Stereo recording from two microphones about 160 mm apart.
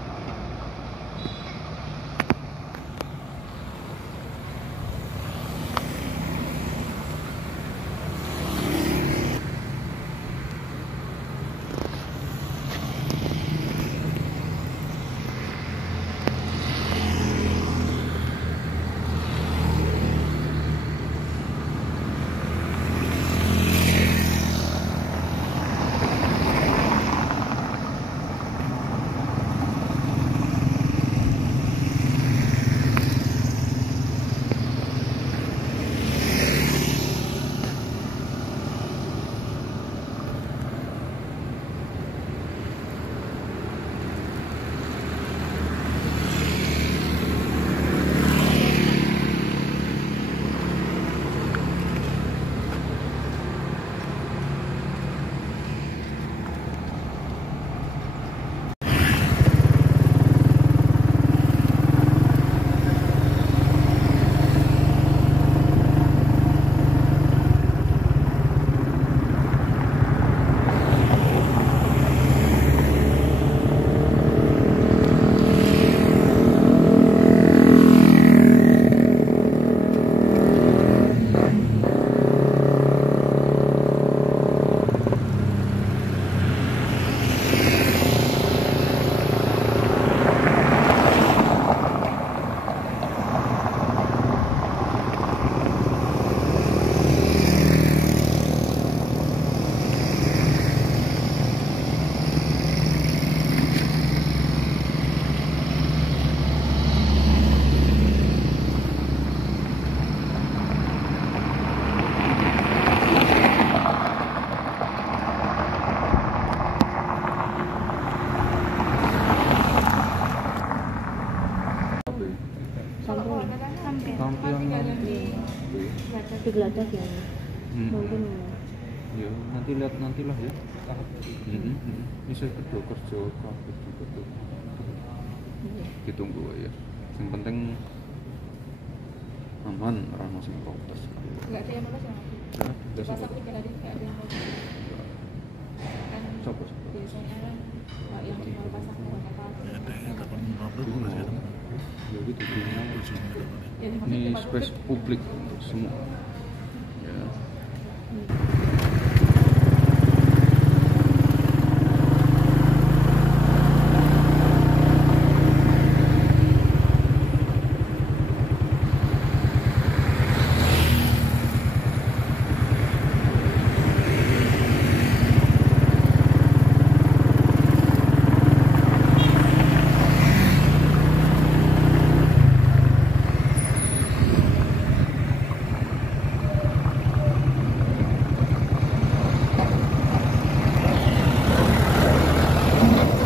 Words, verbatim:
Digeladak ya, hmm. mungkin ya nanti lihat nantilah ya. Hmm. Hmm. Bisa kerja kerja praktis juga tuh. Ditunggu ya. Yang penting aman, orang masih protes. Enggak ada yang protes ya? Enggak. Pas aku tadi enggak ada yang protes. Kan coba biasanya kan yang cuma pasang apa? Ya gitu. Ini space publik untuk semua. Ya.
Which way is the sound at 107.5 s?
40° right (ahead or behind).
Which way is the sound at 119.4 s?
35° left (ahead or behind).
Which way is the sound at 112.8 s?
30° left (ahead or behind).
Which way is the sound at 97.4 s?
85° left.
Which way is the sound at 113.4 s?
55° left (ahead or behind).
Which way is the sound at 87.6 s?
70° left (ahead or behind).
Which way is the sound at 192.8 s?
30° left (ahead or behind).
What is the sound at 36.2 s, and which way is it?
Vehicle, 75° left (ahead or behind).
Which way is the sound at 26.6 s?
45° left (ahead or behind).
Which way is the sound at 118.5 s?
10° left (ahead or behind).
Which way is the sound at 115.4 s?
10° left (ahead or behind).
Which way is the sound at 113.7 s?
30° left (ahead or behind).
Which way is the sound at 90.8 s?
25° left (ahead or behind).